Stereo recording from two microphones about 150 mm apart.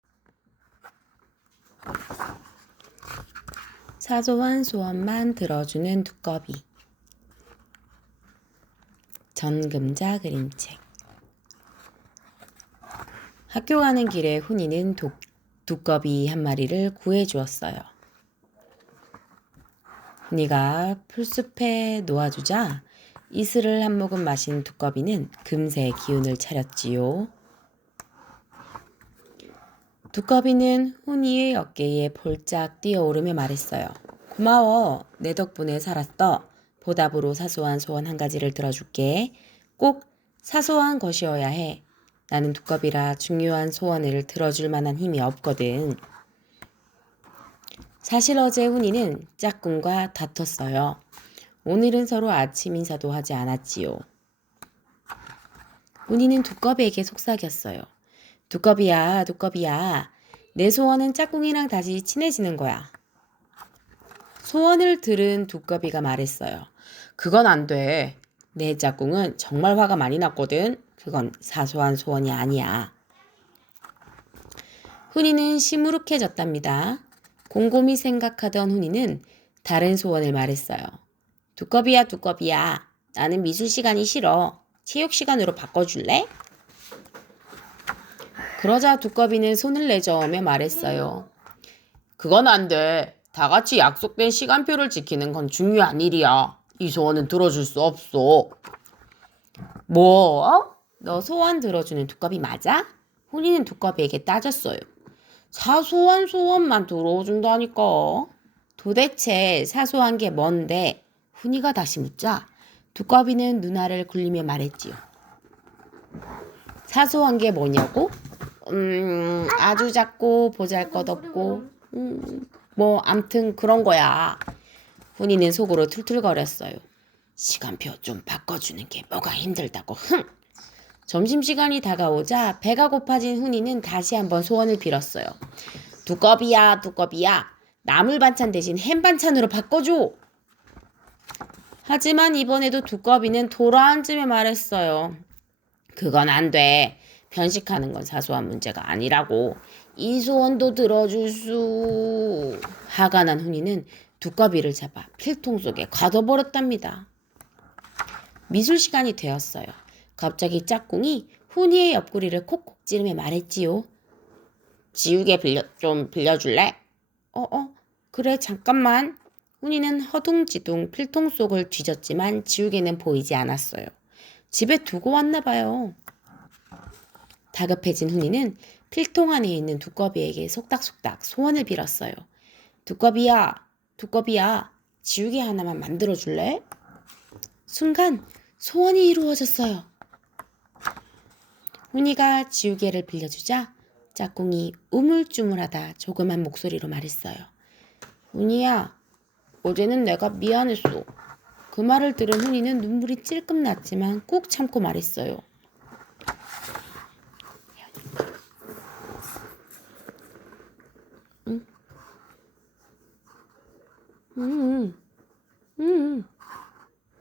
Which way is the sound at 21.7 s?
55° left (ahead or behind).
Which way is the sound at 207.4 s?
55° left (ahead or behind).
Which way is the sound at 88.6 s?
60° left (ahead or behind).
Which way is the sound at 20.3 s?
50° left (ahead or behind).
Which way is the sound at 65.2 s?
60° left (ahead or behind).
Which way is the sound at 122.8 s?
60° left (ahead or behind).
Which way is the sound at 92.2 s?
60° left (ahead or behind).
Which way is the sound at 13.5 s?
50° left (ahead or behind).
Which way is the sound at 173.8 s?
50° left (ahead or behind).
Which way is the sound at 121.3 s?
15° left (ahead or behind).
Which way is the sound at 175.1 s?
55° left (ahead or behind).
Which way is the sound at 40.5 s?
55° left (ahead or behind).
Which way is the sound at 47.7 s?
55° left (ahead or behind).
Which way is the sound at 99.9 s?
55° left (ahead or behind).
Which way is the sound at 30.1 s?
55° left (ahead or behind).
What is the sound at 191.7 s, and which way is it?
Speech, 50° left (ahead or behind).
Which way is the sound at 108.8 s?
60° left (ahead or behind).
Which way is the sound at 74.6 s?
55° left (ahead or behind).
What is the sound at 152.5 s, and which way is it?
Speech, 55° left (ahead or behind).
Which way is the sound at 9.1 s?
55° left (ahead or behind).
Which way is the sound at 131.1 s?
65° left (ahead or behind).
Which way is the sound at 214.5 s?
55° left (ahead or behind).